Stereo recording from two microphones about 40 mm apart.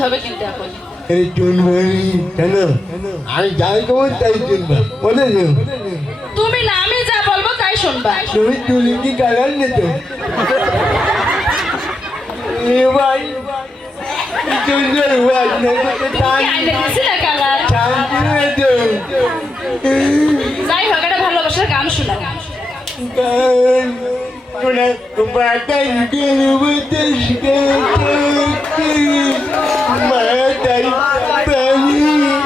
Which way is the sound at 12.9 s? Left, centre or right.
Centre.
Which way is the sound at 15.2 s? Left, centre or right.
Left.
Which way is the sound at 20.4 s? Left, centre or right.
Centre.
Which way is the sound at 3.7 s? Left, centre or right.
Centre.